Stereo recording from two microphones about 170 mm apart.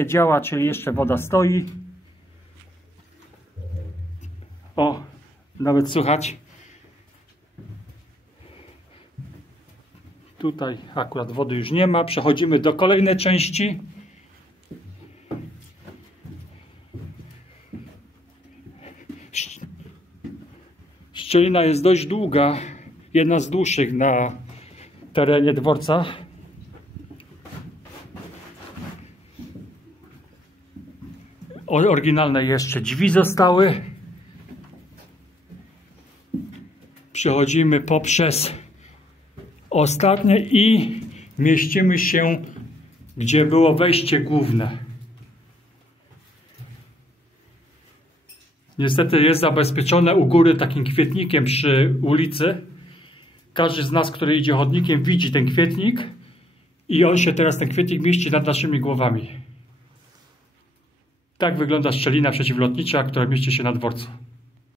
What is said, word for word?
działa, czyli jeszcze woda stoi. O, nawet słychać. Tutaj akurat wody już nie ma. Przechodzimy do kolejnej części. Szczelina jest dość długa. Jedna z dłuższych na terenie dworca. Oryginalne jeszcze drzwi zostały. Przechodzimy poprzez ostatnie i mieścimy się, gdzie było wejście główne. Niestety jest zabezpieczone u góry takim kwietnikiem przy ulicy. Każdy z nas, który idzie chodnikiem, widzi ten kwietnik i on się teraz, ten kwietnik mieści nad naszymi głowami. Tak wygląda szczelina przeciwlotnicza, która mieści się na dworcu.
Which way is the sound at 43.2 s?
40° left (ahead or behind).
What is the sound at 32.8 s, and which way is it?
Speech, 5° left (ahead or behind).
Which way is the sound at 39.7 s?
40° left (ahead or behind).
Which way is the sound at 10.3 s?
30° left (ahead or behind).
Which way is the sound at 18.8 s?
40° left (ahead or behind).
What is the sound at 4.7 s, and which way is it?
Speech, 25° left (ahead or behind).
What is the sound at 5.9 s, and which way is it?
Speech, 40° left (ahead or behind).